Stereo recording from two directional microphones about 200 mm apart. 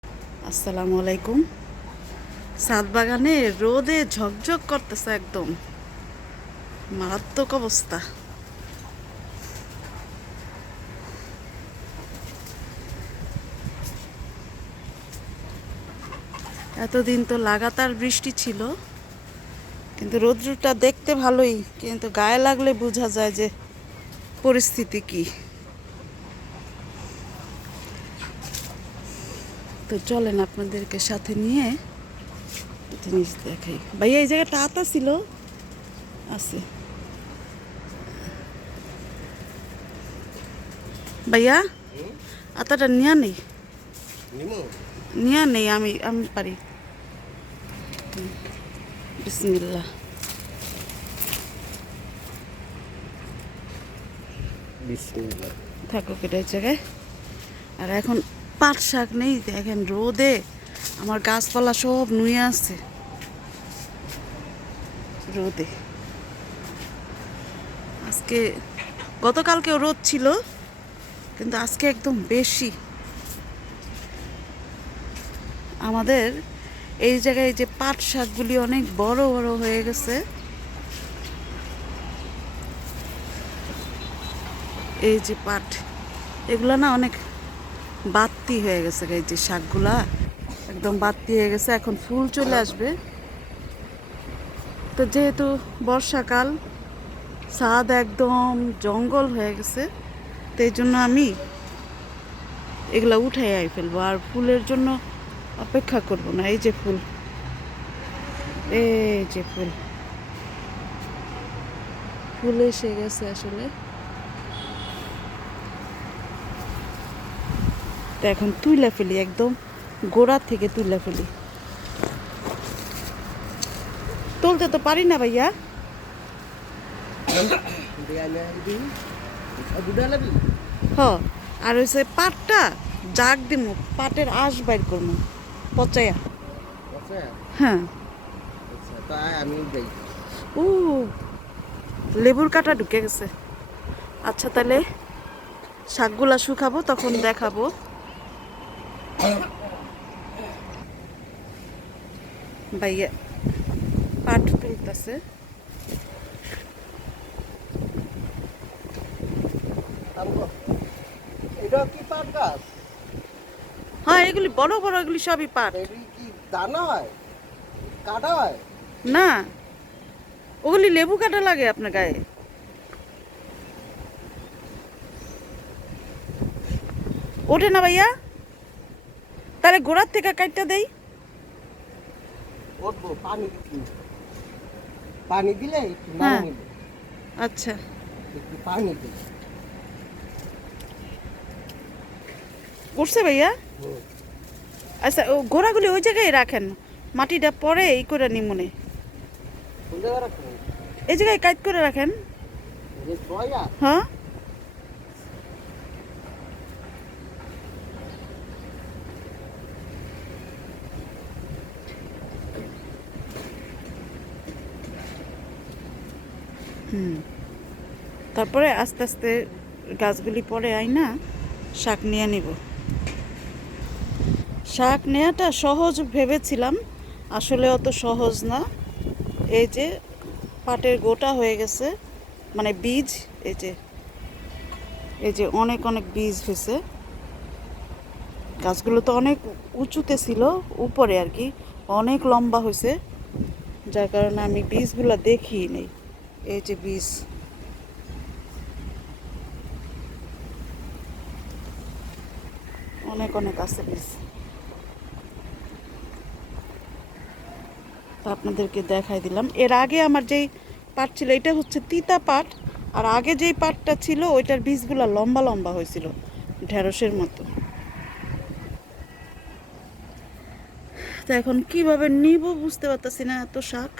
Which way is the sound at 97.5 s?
20° right (ahead or behind).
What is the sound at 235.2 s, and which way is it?
Speech, 5° right (ahead or behind).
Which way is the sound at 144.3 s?
5° right (ahead or behind).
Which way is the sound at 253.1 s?
10° right (ahead or behind).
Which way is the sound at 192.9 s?
5° right (ahead or behind).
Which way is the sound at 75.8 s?
10° right (ahead or behind).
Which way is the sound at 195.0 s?
5° right (ahead or behind).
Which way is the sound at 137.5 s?
5° right (ahead or behind).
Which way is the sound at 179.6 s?
10° right (ahead or behind).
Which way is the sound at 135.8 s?
15° left (ahead or behind).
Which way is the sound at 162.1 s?
15° right (ahead or behind).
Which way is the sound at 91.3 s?
15° right (ahead or behind).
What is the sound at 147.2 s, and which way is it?
Speech, centre (ahead or behind).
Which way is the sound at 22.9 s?
Centre (ahead or behind).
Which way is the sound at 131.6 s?
5° left (ahead or behind).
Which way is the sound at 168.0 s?
10° right (ahead or behind).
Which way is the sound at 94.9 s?
20° right (ahead or behind).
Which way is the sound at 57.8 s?
5° right (ahead or behind).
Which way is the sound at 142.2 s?
15° right (ahead or behind).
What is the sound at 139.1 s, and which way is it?
Speech, 50° left (ahead or behind).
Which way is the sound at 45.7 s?
5° left (ahead or behind).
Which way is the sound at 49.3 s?
Centre (ahead or behind).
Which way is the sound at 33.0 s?
35° right (ahead or behind).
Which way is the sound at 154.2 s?
5° right (ahead or behind).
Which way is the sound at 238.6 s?
Centre (ahead or behind).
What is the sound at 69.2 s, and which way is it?
Speech, 10° right (ahead or behind).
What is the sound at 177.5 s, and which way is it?
Speech, 5° right (ahead or behind).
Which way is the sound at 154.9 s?
10° right (ahead or behind).